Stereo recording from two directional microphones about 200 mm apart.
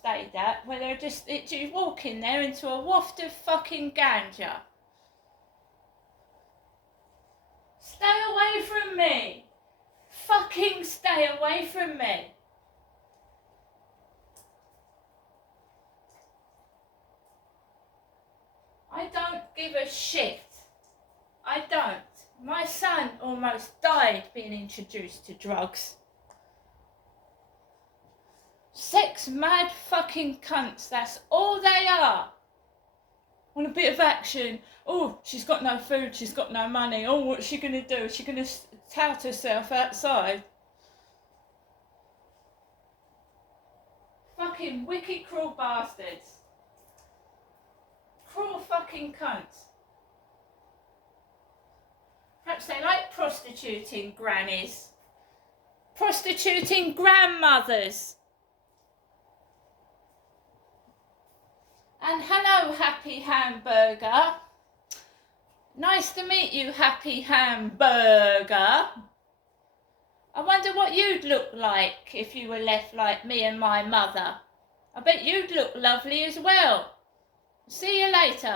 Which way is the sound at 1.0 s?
15° right (ahead or behind).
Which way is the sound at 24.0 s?
20° right (ahead or behind).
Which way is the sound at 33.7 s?
15° right (ahead or behind).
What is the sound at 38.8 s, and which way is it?
A woman's voice, 15° right (ahead or behind).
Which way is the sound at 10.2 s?
5° right (ahead or behind).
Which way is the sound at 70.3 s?
20° right (ahead or behind).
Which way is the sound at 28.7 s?
20° right (ahead or behind).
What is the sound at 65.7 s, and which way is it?
A woman's voice, 15° right (ahead or behind).